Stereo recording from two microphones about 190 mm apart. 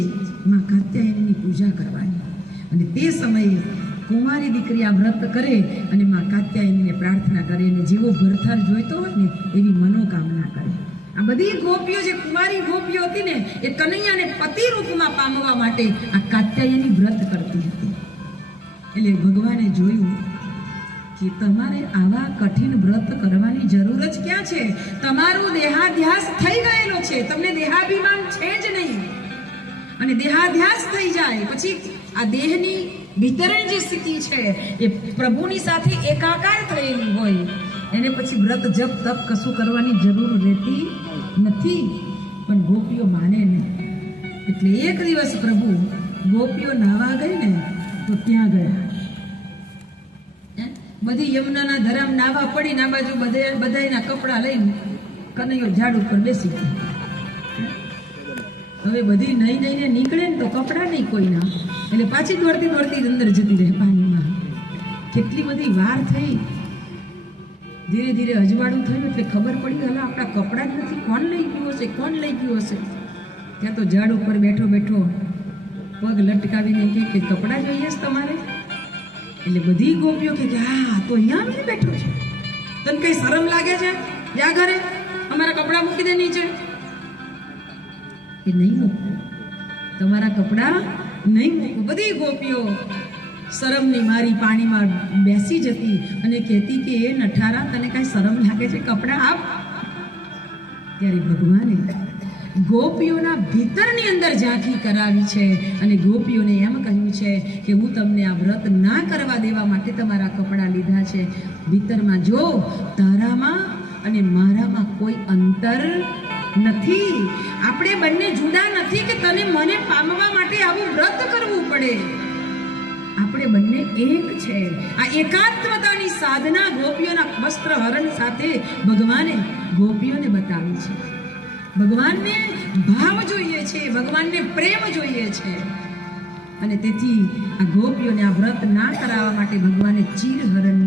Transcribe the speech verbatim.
માં કાત્યાયનીની પૂજા કરવાની અને તે સમયે કુંવારી દીકરી આ વ્રત કરે અને માં કાત્યાયનીને પ્રાર્થના કરે અને જેવો ભરથાર જોઈતો હોય ને એવી મનોકામના કરે. આ બધી ગોપીઓ જે કુંવારી ગોપીઓ હતી ને એ કનૈયાને પતિ રૂપમાં પામવા માટે આ કાત્યાયની વ્રત કરતી હતી. એટલે ભગવાને જોયું કે તમારે આવા કઠિન વ્રત કરવાની જરૂર જ ક્યાં છે? તમારું દેહાધ્યાસ થઈ ગયેલો છે, તમને દેહાભિમાન છે જ નહીં. અને દેહાધ્યાસ થઈ જાય પછી આ દેહની ભીતરની જે સ્થિતિ છે એ પ્રભુની સાથે એકાકાર થયેલી હોય એને પછી વ્રત જપ તપ કશું કરવાની જરૂર રહેતી નથી. પણ ગોપીઓ માને નહીં. એટલે એક દિવસ પ્રભુ ગોપીઓ નાવા ગઈ ને તો ત્યાં ગયા. બધી યમુનાના ધરામ નાવા પડી ના બાજુ બધા બધાના કપડા લઈને કનૈયો ઝાડ ઉપર બેસી ગયો. હવે બધી નહીં નહીને નીકળે ને તો કપડા નહીં કોઈના, એટલે પાછી દોડતી દોડતી અંદર જતી રહે પાણીમાં. કેટલી બધી વાર થઈ. ધીરે ધીરે અજવાળું થયું એટલે ખબર પડી હલા આપણા કપડા જ નથી, કોણ લઈ ગયું હશે કોણ લઈ ગયું હશે. ત્યાં તો ઝાડ ઉપર બેઠો બેઠો પગ લટકાવીને કે કપડાં જોઈએ છે તમારે? એટલે બધી ગોપીઓ કે હા તો અહીંયા આવીને બેઠો છે, તને કઈ શરમ લાગે છે? જા ઘરે અમારા કપડાં મૂકી દે નીચે. કે નહીં મૂકવું, તમારા કપડાં નહીં મૂકવું. બધી ગોપીઓ શરમની મારી પાણીમાં બેસી જતી અને કહેતી કે એ નઠારા તને કાંઈ શરમ લાગે છે? કપડાં આપ. ત્યારે ભગવાને ગોપીઓના ભીતરની અંદર ઝાંખી કરાવી છે અને ગોપીઓને એમ કહ્યું છે કે હું તમને આ વ્રત ના કરવા દેવા માટે તમારા કપડાં લીધા છે. ભીતરમાં જો તારામાં અને મારામાં કોઈ અંતર નથી. આપણે બંને જુદા નથી કે તને મને પામવા માટે આવું વ્રત કરવું પડે. આપણે બંને એક છે. આ એકાત્મતાની સાધના ગોપીઓના વસ્ત્ર હરણ સાથે ભગવાને ગોપીઓને બતાવી છે. ભગવાનને ભાવ જોઈએ છે, ભગવાનને પ્રેમ જોઈએ છે. અને તેથી આ ગોપીઓને આ વ્રત ના કરાવવા માટે ભગવાને ચીર હરણ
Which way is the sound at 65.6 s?
70° left (ahead or behind).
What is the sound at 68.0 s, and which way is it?
A woman's voice, 70° left (ahead or behind).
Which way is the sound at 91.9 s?
70° left (ahead or behind).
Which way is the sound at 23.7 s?
60° left (ahead or behind).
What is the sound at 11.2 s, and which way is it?
A man's voice, 60° left (ahead or behind).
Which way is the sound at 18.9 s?
65° left (ahead or behind).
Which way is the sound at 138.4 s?
65° left (ahead or behind).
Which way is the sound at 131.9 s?
65° left (ahead or behind).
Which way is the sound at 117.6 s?
65° left (ahead or behind).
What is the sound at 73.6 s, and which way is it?
Speech, 70° left (ahead or behind).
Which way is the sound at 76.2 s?
70° left (ahead or behind).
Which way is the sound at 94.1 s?
65° left (ahead or behind).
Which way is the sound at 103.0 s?
65° left (ahead or behind).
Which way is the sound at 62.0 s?
70° left (ahead or behind).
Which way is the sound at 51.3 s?
60° left (ahead or behind).